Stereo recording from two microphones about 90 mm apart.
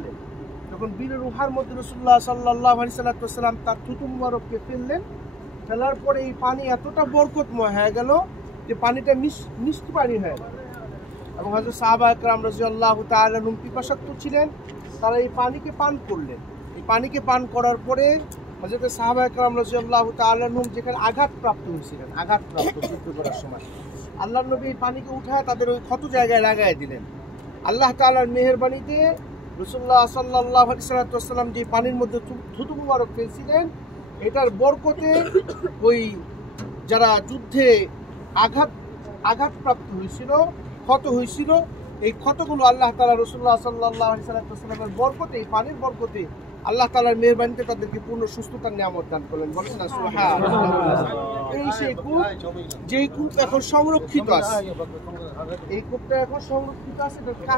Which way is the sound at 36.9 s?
50° left (ahead or behind).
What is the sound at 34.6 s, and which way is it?
Speech, 50° left (ahead or behind).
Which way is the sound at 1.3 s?
20° left (ahead or behind).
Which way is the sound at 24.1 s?
40° left (ahead or behind).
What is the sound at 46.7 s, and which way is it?
Speech, 45° left (ahead or behind).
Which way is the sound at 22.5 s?
55° left (ahead or behind).